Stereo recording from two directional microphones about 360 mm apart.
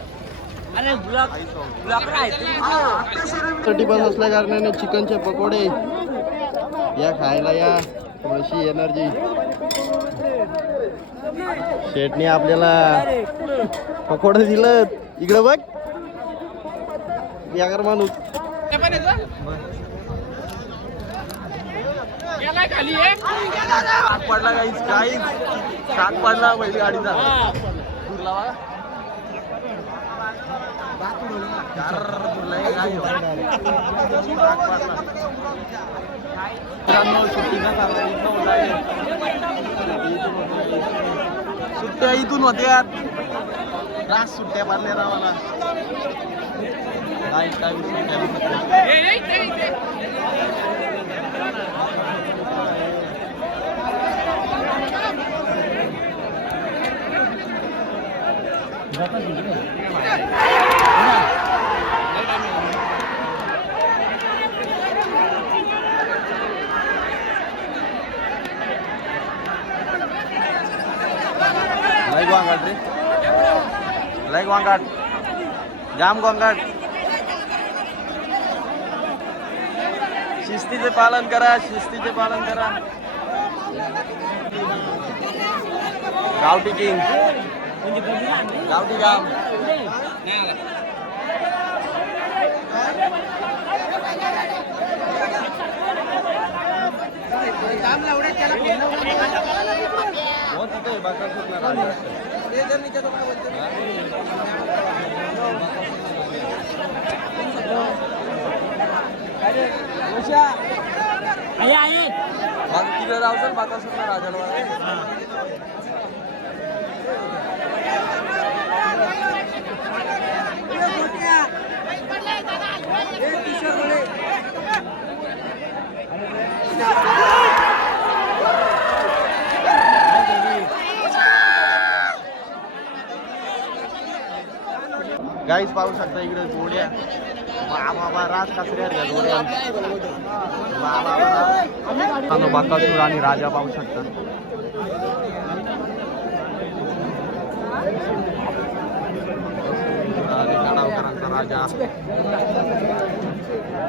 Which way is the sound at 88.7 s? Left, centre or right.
Centre.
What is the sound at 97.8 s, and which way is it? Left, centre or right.
Speech, left.